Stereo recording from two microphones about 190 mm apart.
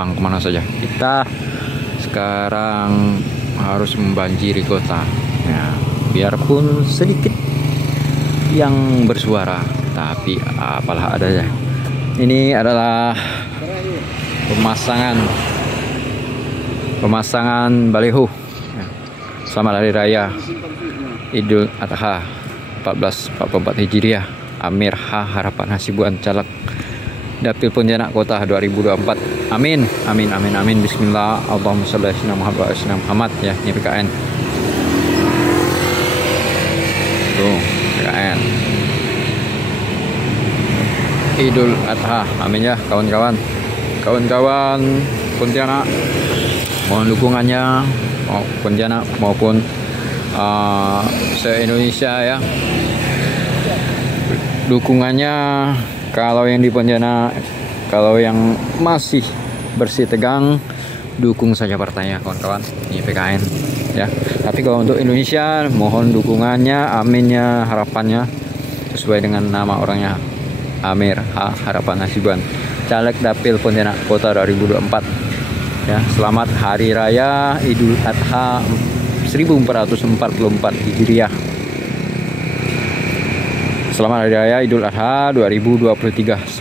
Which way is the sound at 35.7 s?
25° left (ahead or behind).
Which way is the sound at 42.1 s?
10° left (ahead or behind).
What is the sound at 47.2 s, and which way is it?
Speech, 10° left (ahead or behind).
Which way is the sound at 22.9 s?
5° left (ahead or behind).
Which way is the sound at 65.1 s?
5° right (ahead or behind).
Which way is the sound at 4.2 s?
Centre (ahead or behind).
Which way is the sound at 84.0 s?
Centre (ahead or behind).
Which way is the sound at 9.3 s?
5° right (ahead or behind).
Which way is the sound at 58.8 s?
20° left (ahead or behind).